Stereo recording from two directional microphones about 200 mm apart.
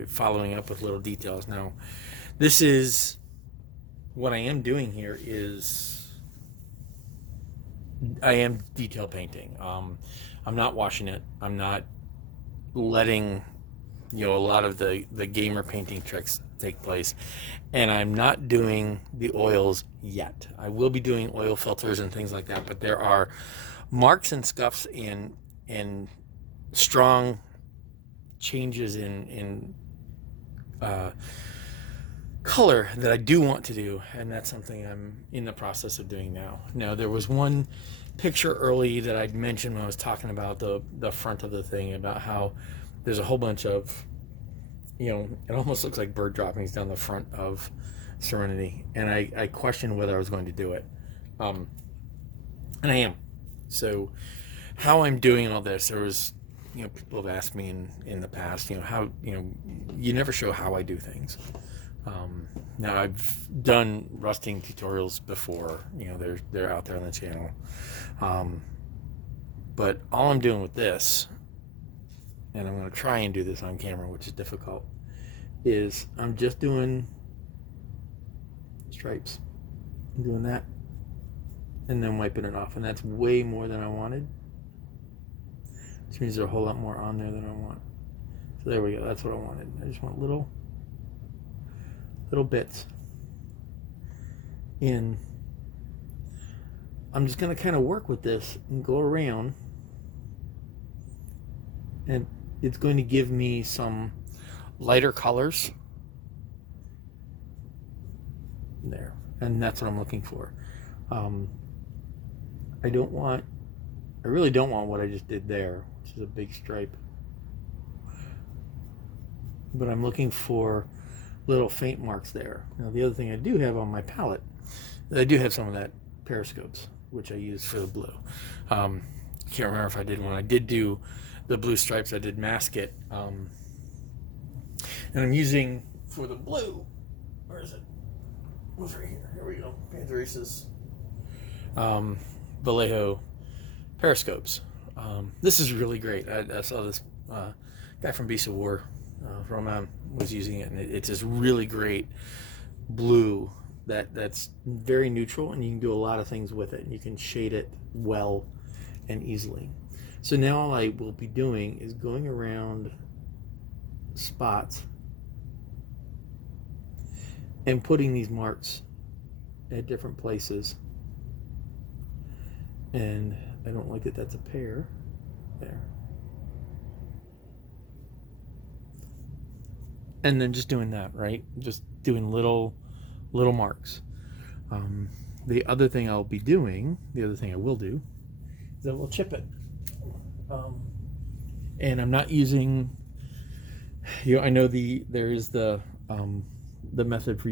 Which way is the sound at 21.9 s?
60° right (ahead or behind).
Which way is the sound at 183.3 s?
45° right (ahead or behind).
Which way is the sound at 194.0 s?
40° right (ahead or behind).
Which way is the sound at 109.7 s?
50° right (ahead or behind).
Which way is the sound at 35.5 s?
40° right (ahead or behind).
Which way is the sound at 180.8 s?
40° right (ahead or behind).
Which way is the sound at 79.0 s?
45° right (ahead or behind).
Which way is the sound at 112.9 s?
40° right (ahead or behind).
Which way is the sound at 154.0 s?
50° right (ahead or behind).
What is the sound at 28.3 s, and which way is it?
A man's voice, 30° right (ahead or behind).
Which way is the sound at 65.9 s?
55° right (ahead or behind).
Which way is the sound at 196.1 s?
55° right (ahead or behind).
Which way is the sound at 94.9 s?
35° right (ahead or behind).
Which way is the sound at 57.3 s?
60° right (ahead or behind).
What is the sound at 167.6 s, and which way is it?
Speech, 45° right (ahead or behind).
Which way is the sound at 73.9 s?
55° right (ahead or behind).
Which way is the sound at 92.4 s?
40° right (ahead or behind).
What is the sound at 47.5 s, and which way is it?
Speech, 55° right (ahead or behind).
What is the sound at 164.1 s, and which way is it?
Speech, 40° right (ahead or behind).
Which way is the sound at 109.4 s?
45° right (ahead or behind).